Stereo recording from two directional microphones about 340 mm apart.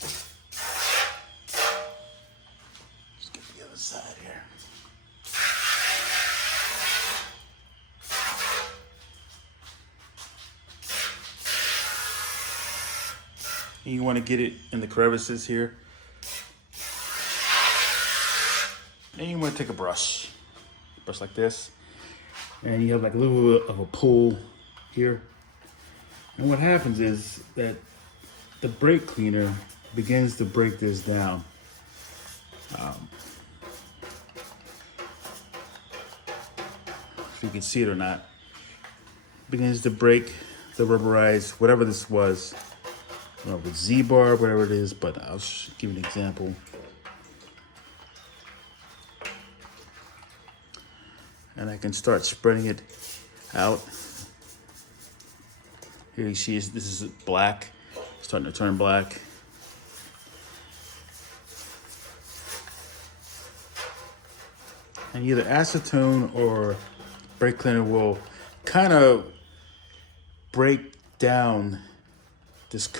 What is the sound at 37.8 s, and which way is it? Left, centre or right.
Speech, centre.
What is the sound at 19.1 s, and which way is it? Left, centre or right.
Speech, centre.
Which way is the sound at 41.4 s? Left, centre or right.
Centre.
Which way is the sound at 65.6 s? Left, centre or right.
Centre.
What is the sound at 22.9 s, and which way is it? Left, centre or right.
Speech, centre.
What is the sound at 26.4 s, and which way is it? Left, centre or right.
Speech, left.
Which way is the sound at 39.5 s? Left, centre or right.
Centre.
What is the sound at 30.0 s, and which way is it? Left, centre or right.
Speech, centre.